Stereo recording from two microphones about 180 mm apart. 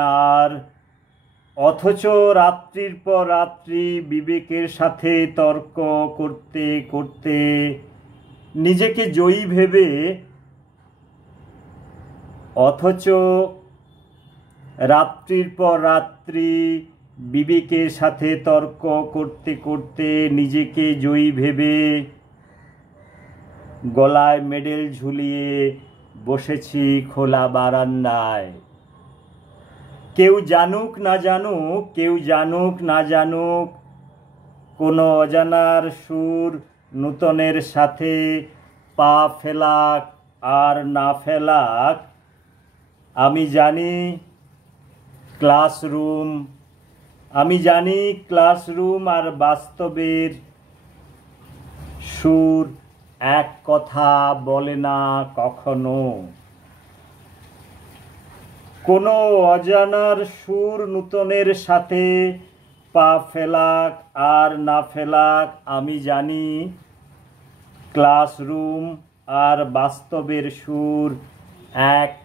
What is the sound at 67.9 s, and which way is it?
Mantra, 15° left (ahead or behind).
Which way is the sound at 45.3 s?
20° left (ahead or behind).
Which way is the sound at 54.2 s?
25° left (ahead or behind).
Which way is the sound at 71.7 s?
25° left (ahead or behind).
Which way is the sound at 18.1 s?
15° left (ahead or behind).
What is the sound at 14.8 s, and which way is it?
Speech, 15° left (ahead or behind).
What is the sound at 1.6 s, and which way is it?
Speech, 10° left (ahead or behind).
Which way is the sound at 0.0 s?
15° left (ahead or behind).